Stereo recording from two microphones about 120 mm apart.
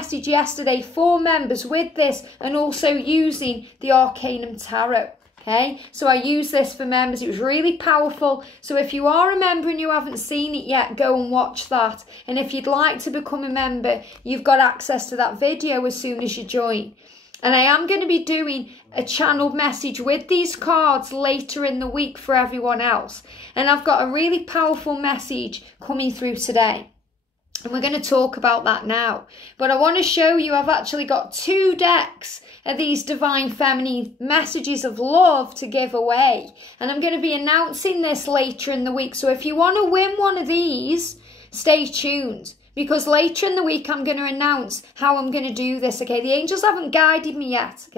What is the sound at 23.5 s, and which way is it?
A woman's voice, 50° left (ahead or behind).